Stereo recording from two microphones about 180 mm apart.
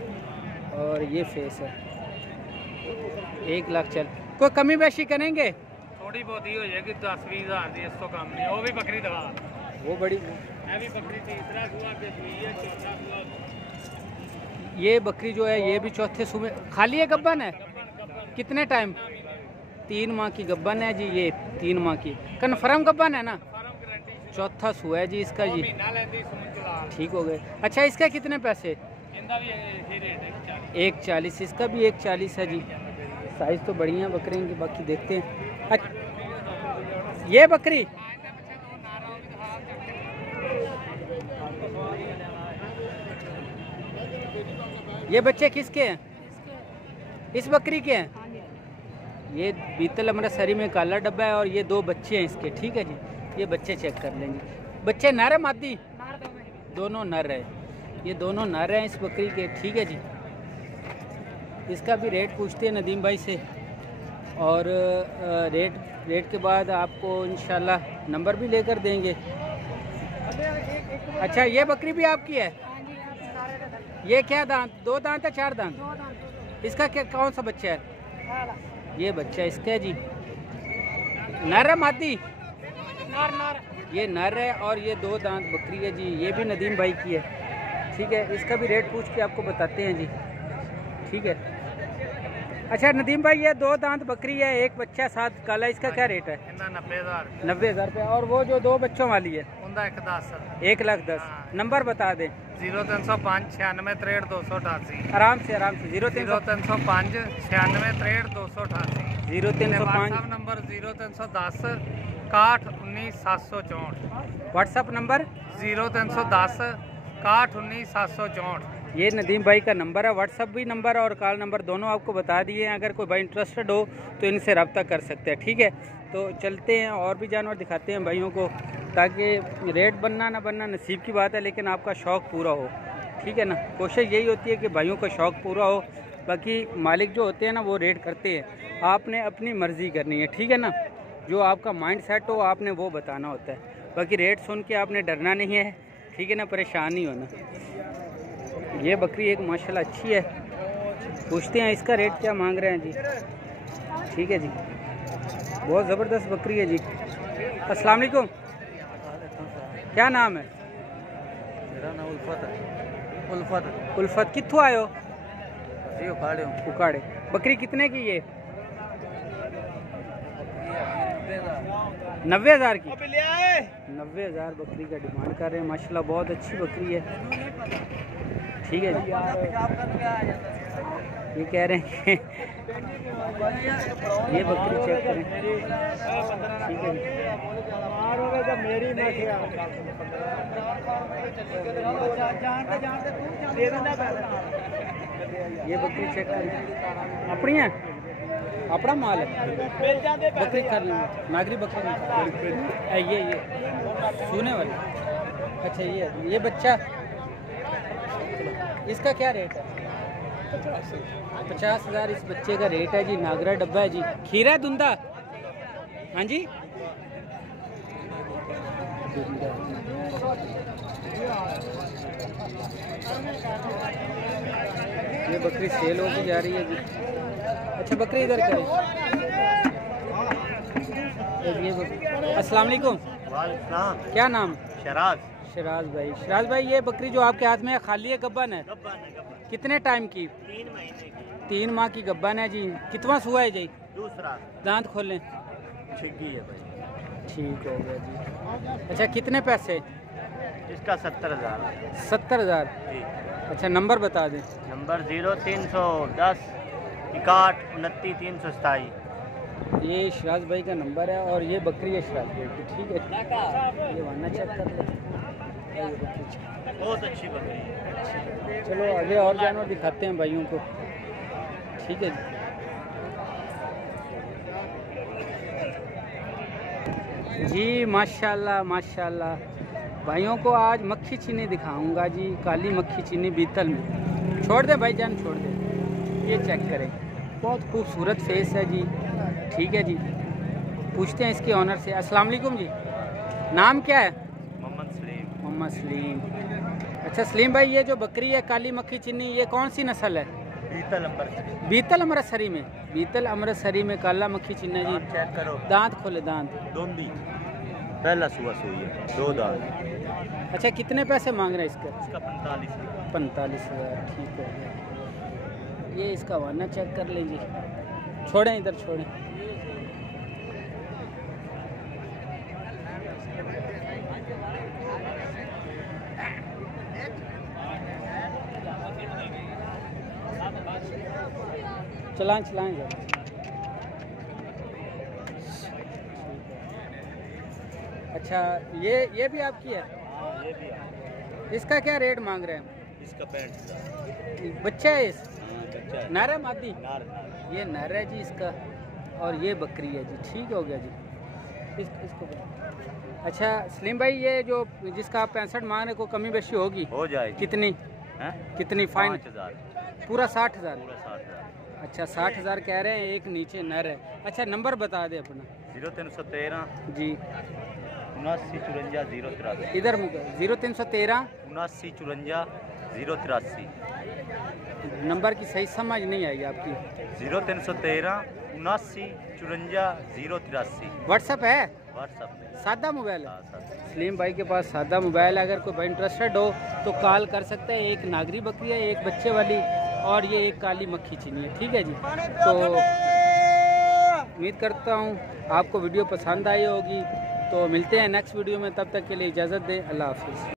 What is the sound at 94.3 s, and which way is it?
Speech, 15° left (ahead or behind).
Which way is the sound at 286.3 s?
25° right (ahead or behind).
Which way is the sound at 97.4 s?
10° left (ahead or behind).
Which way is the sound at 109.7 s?
15° right (ahead or behind).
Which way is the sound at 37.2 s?
10° right (ahead or behind).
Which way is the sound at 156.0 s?
Centre (ahead or behind).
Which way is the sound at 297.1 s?
25° right (ahead or behind).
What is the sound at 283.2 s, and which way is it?
Speech, 20° right (ahead or behind).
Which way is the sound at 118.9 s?
15° left (ahead or behind).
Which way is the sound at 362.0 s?
25° right (ahead or behind).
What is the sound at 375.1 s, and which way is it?
Speech, 25° right (ahead or behind).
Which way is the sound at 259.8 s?
35° right (ahead or behind).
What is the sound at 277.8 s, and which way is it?
Speech, 15° right (ahead or behind).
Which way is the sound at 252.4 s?
20° right (ahead or behind).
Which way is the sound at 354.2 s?
15° right (ahead or behind).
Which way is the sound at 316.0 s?
25° right (ahead or behind).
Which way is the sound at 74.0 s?
10° right (ahead or behind).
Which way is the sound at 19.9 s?
Centre (ahead or behind).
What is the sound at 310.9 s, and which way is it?
Speech, 20° right (ahead or behind).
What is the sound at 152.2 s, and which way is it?
Speech, centre (ahead or behind).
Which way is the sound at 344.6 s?
25° right (ahead or behind).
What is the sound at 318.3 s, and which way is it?
Speech, 25° right (ahead or behind).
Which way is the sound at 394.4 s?
20° right (ahead or behind).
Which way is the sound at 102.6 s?
5° right (ahead or behind).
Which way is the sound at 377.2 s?
10° right (ahead or behind).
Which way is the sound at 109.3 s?
5° left (ahead or behind).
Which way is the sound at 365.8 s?
5° right (ahead or behind).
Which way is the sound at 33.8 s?
Centre (ahead or behind).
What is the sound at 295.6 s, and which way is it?
Speech, 20° right (ahead or behind).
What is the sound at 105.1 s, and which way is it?
Speech, 5° left (ahead or behind).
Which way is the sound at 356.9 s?
10° right (ahead or behind).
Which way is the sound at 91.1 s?
20° left (ahead or behind).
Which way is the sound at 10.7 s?
45° left (ahead or behind).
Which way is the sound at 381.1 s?
25° right (ahead or behind).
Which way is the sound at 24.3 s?
5° right (ahead or behind).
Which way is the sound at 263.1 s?
40° left (ahead or behind).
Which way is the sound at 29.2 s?
30° left (ahead or behind).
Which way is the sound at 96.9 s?
5° right (ahead or behind).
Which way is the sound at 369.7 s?
25° right (ahead or behind).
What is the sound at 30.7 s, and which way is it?
Speech, 5° right (ahead or behind).